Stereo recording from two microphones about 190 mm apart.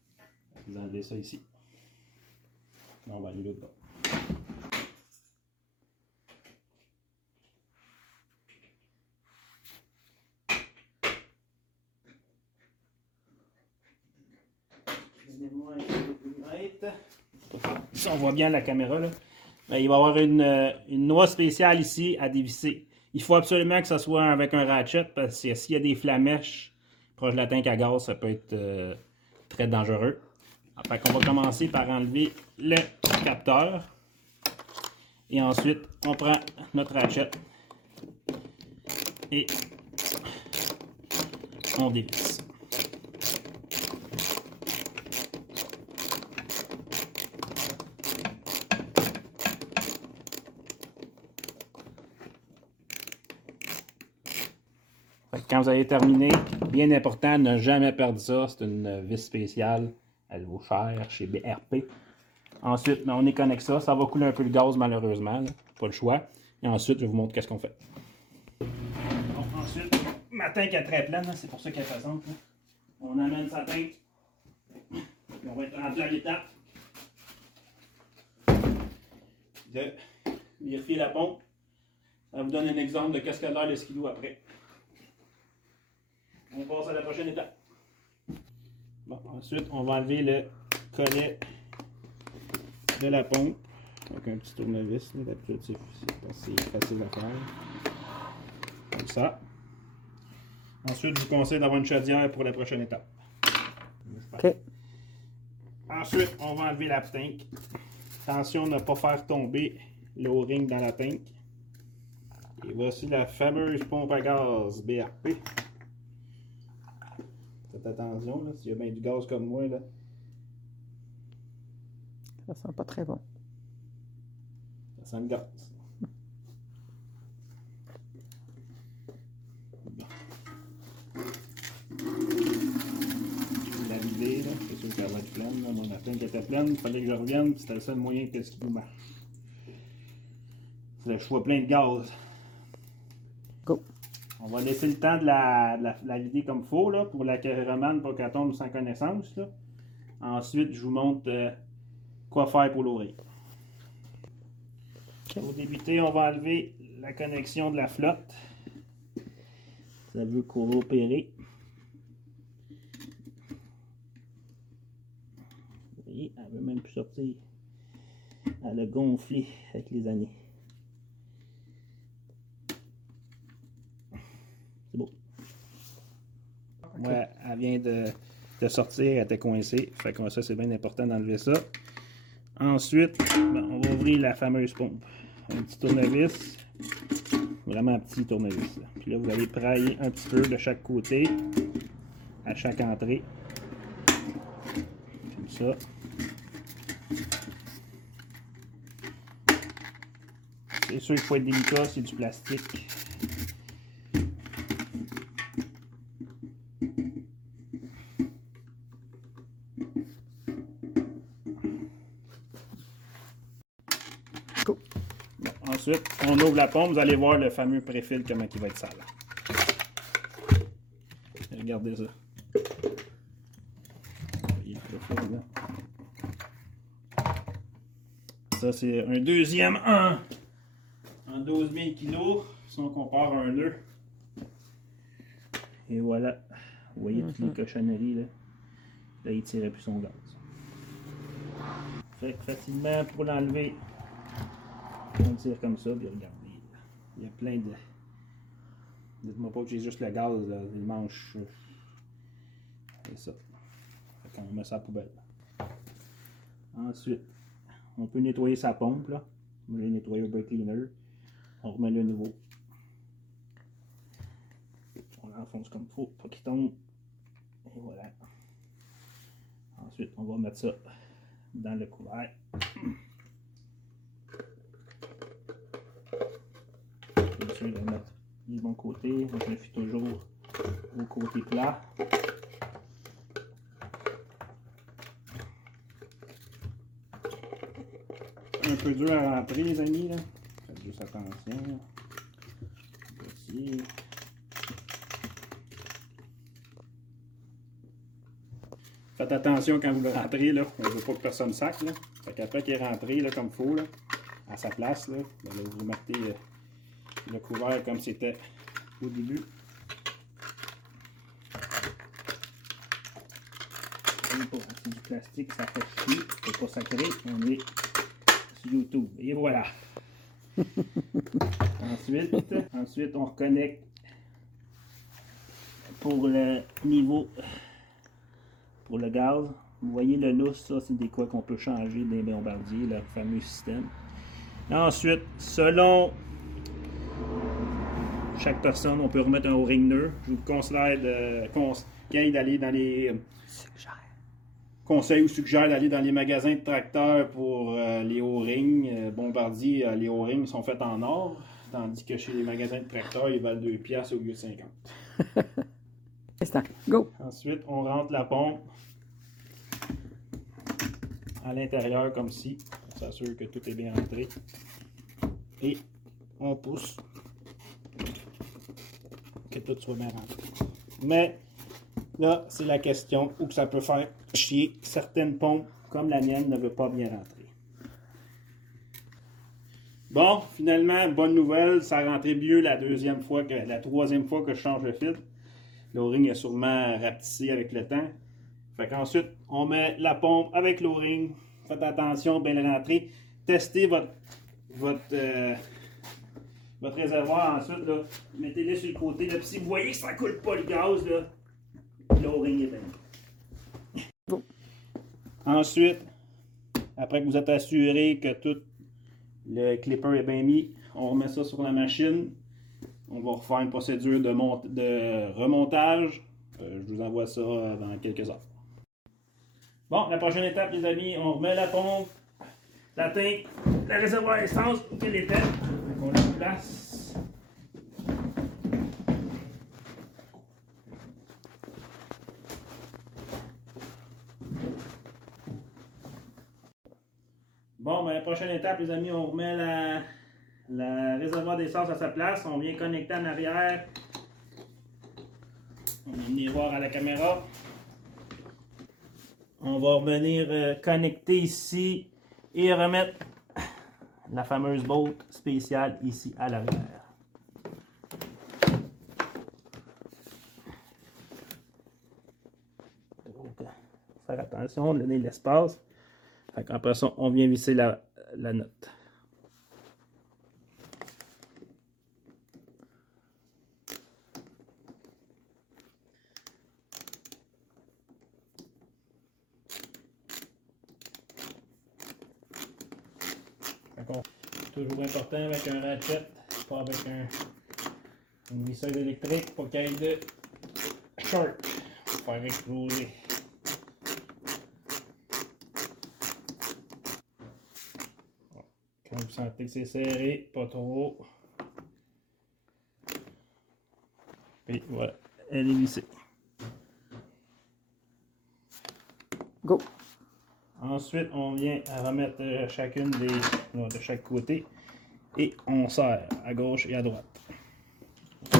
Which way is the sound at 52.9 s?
10° right (ahead or behind).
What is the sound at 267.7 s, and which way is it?
Speech, 30° right (ahead or behind).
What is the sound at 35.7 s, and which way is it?
Speech, 30° right (ahead or behind).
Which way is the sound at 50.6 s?
20° right (ahead or behind).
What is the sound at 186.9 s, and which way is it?
Music, 15° right (ahead or behind).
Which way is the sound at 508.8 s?
20° right (ahead or behind).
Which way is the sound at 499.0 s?
40° right (ahead or behind).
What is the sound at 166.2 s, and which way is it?
Speech, 45° right (ahead or behind).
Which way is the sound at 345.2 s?
30° right (ahead or behind).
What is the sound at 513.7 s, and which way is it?
Speech, 35° right (ahead or behind).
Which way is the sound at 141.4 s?
40° right (ahead or behind).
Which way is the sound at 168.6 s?
40° right (ahead or behind).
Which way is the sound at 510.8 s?
30° right (ahead or behind).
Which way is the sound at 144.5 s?
30° right (ahead or behind).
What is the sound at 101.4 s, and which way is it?
Speech, 45° right (ahead or behind).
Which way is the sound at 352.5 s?
25° right (ahead or behind).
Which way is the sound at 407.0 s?
40° right (ahead or behind).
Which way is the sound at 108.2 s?
35° right (ahead or behind).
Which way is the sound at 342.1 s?
25° right (ahead or behind).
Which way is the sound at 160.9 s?
40° right (ahead or behind).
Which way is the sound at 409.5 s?
20° right (ahead or behind).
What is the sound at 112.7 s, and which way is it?
Speech, 40° right (ahead or behind).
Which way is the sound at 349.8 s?
25° right (ahead or behind).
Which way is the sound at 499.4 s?
40° right (ahead or behind).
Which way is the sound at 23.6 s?
35° right (ahead or behind).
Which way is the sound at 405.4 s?
40° right (ahead or behind).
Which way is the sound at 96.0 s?
15° right (ahead or behind).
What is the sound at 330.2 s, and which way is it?
Speech, 50° right (ahead or behind).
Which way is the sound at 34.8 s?
25° right (ahead or behind).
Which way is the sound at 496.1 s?
15° right (ahead or behind).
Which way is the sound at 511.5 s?
30° right (ahead or behind).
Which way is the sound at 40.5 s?
20° right (ahead or behind).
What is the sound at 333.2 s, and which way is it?
Speech, 50° right (ahead or behind).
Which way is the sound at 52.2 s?
60° left (ahead or behind).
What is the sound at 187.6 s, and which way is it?
Speech, 45° right (ahead or behind).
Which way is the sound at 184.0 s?
40° right (ahead or behind).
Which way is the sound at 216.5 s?
40° right (ahead or behind).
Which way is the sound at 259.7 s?
25° right (ahead or behind).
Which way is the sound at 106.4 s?
30° right (ahead or behind).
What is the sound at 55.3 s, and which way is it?
Speech, 20° right (ahead or behind).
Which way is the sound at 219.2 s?
10° right (ahead or behind).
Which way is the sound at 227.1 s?
10° right (ahead or behind).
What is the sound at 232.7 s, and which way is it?
Speech, 45° right (ahead or behind).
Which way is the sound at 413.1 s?
20° right (ahead or behind).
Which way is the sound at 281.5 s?
10° right (ahead or behind).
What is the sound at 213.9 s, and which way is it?
Coin, 5° left (ahead or behind).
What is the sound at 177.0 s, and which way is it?
Speech, 60° right (ahead or behind).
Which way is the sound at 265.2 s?
30° right (ahead or behind).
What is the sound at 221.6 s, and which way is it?
Speech, 40° right (ahead or behind).